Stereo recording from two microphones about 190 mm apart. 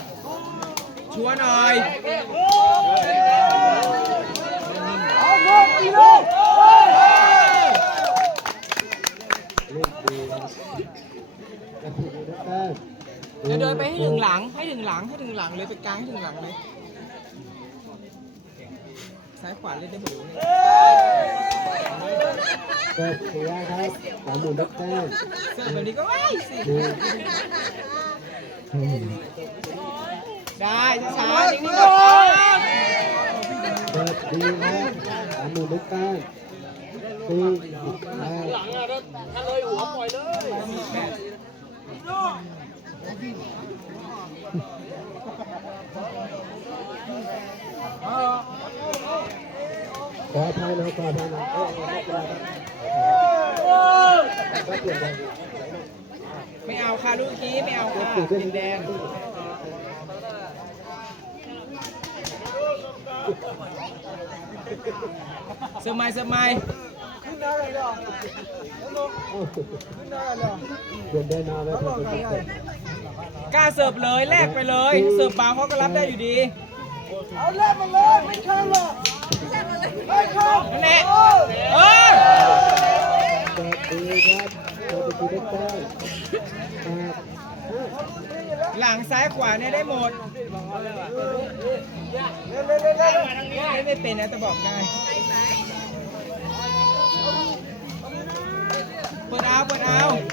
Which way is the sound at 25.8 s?
30° right (ahead or behind).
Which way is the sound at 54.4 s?
50° right (ahead or behind).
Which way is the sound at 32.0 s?
35° right (ahead or behind).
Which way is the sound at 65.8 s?
35° right (ahead or behind).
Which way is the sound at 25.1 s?
55° right (ahead or behind).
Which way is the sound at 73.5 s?
35° right (ahead or behind).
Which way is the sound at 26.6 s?
55° right (ahead or behind).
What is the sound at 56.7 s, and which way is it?
Speech, 35° right (ahead or behind).